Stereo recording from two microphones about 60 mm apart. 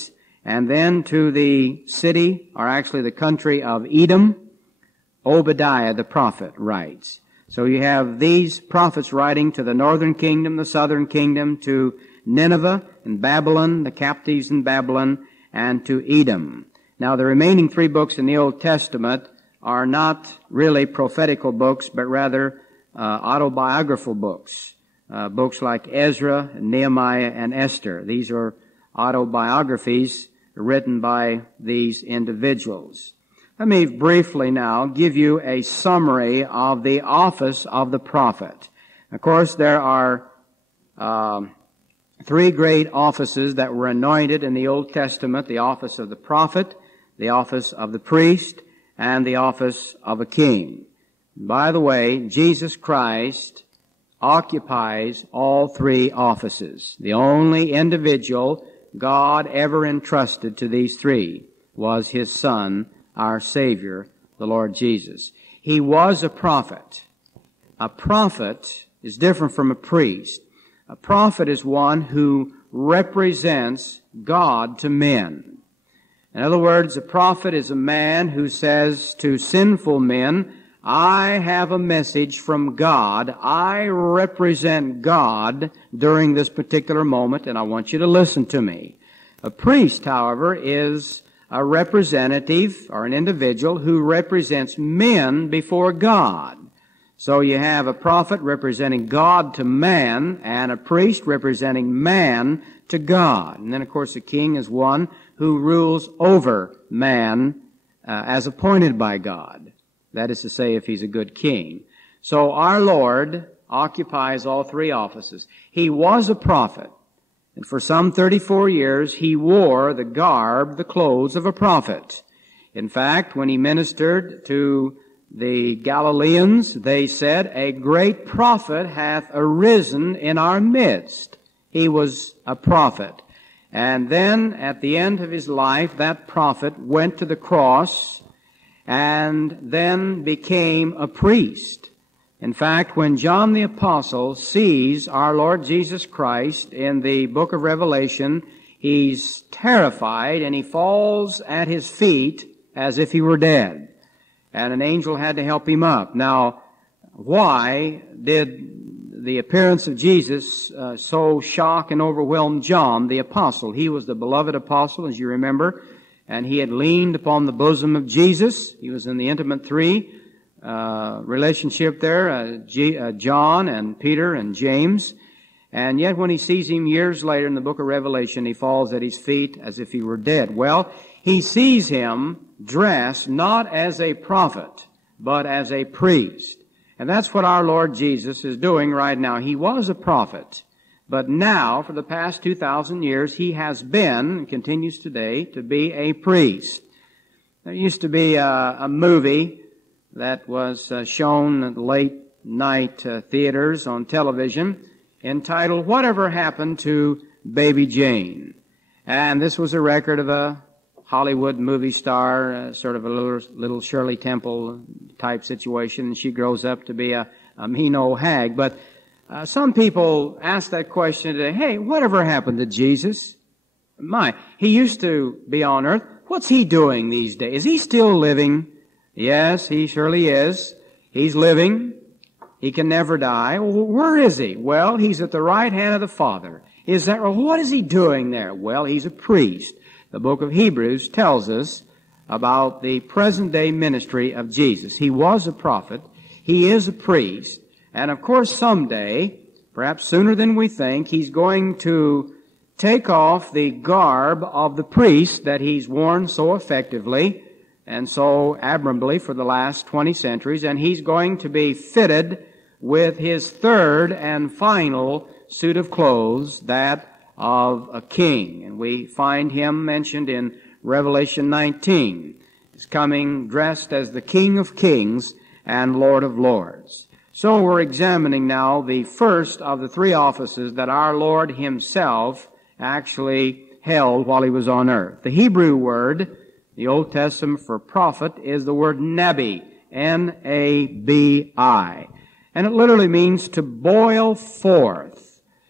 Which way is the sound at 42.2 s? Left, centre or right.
Right.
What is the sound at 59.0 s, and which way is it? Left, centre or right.
A man's voice, right.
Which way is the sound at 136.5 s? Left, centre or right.
Right.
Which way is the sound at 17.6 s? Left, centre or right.
Right.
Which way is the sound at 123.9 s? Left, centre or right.
Right.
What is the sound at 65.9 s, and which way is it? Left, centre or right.
A man's voice, right.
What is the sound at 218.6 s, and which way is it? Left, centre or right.
A man's voice, right.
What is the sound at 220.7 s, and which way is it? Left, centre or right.
A man's voice, right.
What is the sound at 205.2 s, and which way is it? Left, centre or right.
Speech, right.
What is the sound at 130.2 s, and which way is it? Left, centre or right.
Speech, right.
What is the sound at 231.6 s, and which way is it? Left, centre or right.
A man's voice, right.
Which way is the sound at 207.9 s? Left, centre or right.
Right.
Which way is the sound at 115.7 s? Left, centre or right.
Right.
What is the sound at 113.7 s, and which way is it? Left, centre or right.
Speech, right.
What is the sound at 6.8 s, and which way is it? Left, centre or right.
Speech, right.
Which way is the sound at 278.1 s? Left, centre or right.
Right.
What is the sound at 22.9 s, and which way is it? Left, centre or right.
A man's voice, right.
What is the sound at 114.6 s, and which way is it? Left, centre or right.
Speech, right.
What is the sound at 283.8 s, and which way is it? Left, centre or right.
Speech, right.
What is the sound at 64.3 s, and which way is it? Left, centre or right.
A man's voice, right.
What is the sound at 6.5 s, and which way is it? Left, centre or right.
Speech, right.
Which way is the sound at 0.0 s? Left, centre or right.
Right.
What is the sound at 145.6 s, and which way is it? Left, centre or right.
Speech, right.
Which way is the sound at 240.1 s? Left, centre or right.
Right.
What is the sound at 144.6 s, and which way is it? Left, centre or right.
Speech, right.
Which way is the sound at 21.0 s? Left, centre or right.
Right.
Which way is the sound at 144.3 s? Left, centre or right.
Right.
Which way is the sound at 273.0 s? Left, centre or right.
Right.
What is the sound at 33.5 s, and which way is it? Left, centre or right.
Speech, right.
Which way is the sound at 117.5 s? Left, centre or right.
Right.